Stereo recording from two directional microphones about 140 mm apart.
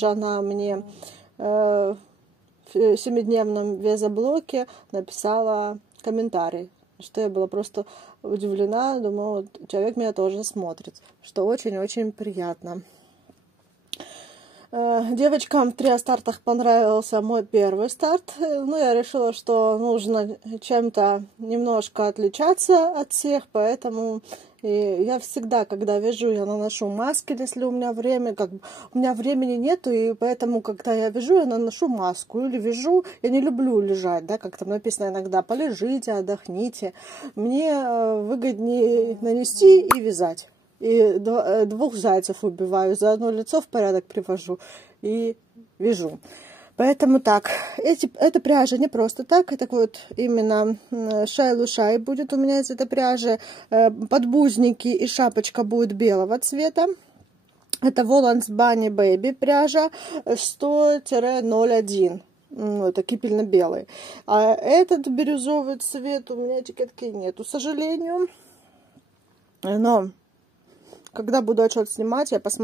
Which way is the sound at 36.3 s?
20° right (ahead or behind).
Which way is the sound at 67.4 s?
35° right (ahead or behind).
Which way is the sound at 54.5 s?
35° right (ahead or behind).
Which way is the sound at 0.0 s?
45° right (ahead or behind).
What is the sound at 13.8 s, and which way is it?
Speech, 40° right (ahead or behind).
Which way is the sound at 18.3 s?
45° right (ahead or behind).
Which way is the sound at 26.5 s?
20° right (ahead or behind).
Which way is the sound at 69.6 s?
25° right (ahead or behind).